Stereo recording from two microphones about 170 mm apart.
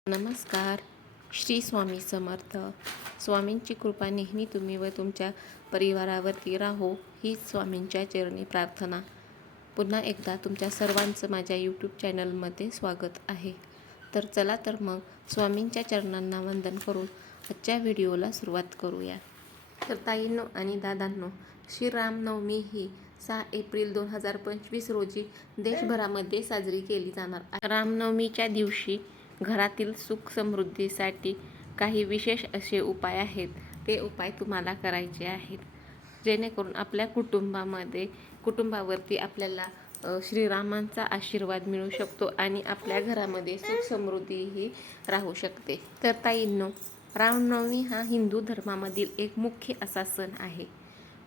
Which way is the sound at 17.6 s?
50° left (ahead or behind).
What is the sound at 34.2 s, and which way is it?
A woman's voice, 10° left (ahead or behind).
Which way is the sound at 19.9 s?
20° left (ahead or behind).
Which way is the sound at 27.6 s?
10° left (ahead or behind).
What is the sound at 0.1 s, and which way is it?
A woman's voice, 45° left (ahead or behind).